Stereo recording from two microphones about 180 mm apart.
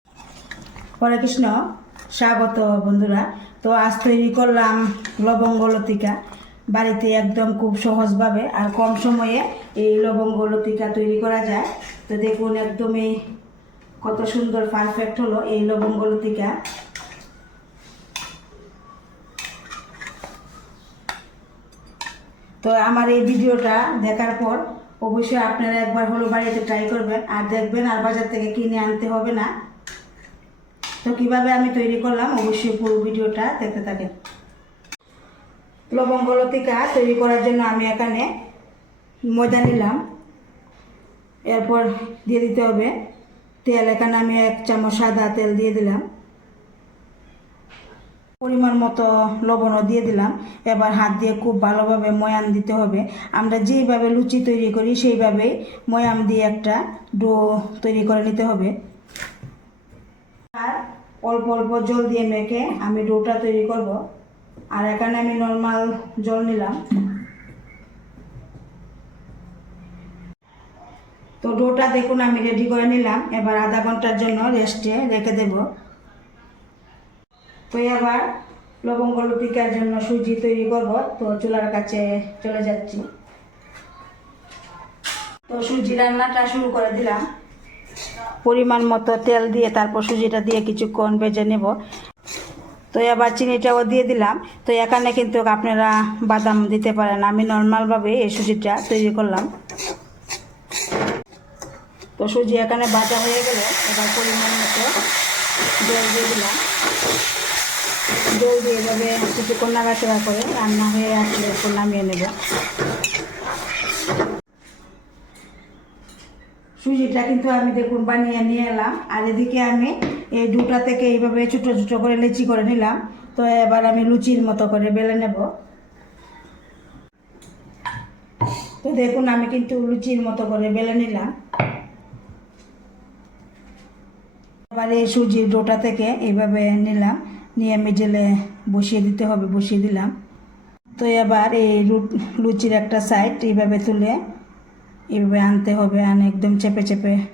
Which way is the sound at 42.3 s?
65° left (ahead or behind).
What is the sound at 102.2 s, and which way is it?
Speech, 30° left (ahead or behind).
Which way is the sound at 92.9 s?
Centre (ahead or behind).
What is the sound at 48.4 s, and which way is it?
Speech, 65° left (ahead or behind).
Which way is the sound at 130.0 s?
20° left (ahead or behind).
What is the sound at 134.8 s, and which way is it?
Speech, 60° left (ahead or behind).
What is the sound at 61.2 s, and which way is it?
Speech, 20° left (ahead or behind).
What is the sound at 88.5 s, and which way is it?
Speech, 40° left (ahead or behind).